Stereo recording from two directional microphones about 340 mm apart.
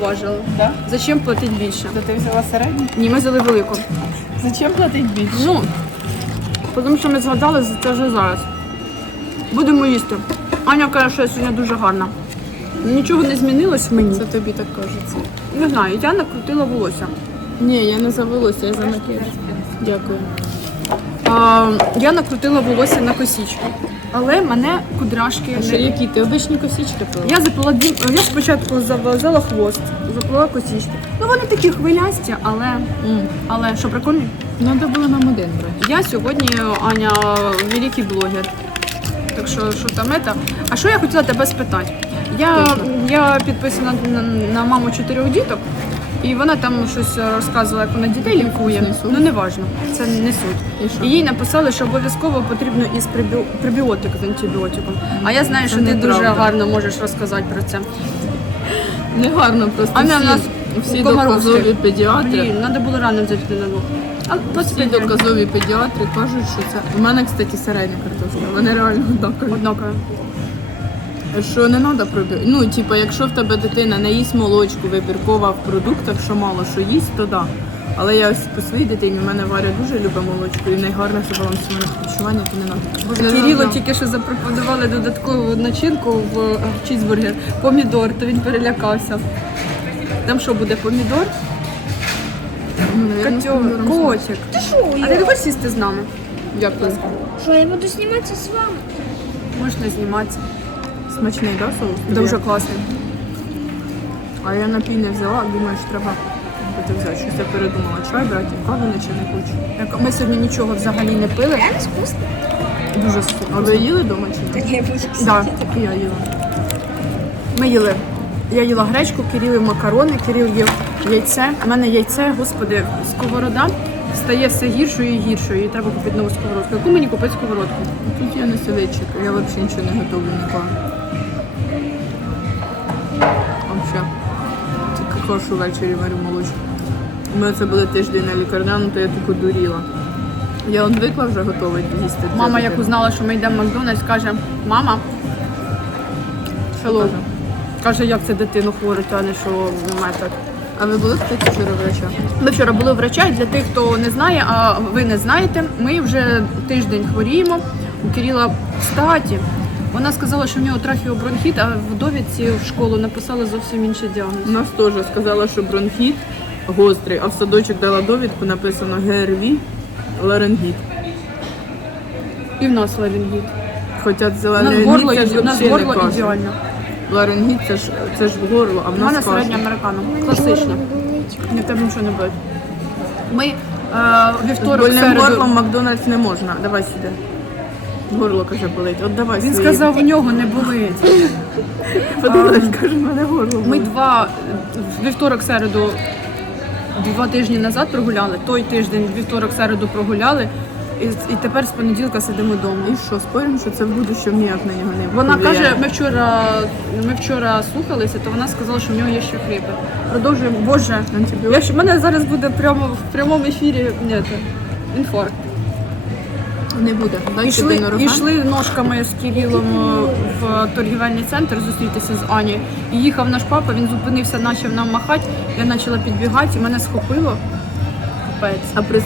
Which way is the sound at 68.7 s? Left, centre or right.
Centre.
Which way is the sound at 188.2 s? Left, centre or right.
Centre.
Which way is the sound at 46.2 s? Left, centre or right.
Centre.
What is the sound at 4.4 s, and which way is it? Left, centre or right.
Speech, left.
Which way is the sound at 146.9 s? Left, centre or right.
Centre.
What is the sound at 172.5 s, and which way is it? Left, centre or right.
Speech, centre.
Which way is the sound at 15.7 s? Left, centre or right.
Centre.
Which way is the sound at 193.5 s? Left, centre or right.
Centre.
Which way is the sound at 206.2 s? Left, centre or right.
Centre.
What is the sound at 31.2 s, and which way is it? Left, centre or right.
A woman's voice, centre.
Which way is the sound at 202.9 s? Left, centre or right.
Centre.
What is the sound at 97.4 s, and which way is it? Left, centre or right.
A woman's voice, right.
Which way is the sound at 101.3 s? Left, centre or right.
Centre.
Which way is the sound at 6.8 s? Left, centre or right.
Centre.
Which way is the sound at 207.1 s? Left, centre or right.
Centre.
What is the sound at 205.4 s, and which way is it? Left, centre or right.
Speech, centre.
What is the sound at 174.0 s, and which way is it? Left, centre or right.
Speech, centre.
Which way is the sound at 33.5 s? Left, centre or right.
Centre.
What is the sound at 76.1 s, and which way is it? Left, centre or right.
Speech, centre.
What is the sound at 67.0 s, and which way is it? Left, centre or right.
A woman's voice, centre.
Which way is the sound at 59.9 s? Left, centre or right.
Centre.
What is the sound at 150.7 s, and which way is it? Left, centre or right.
Speech, centre.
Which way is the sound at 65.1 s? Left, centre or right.
Centre.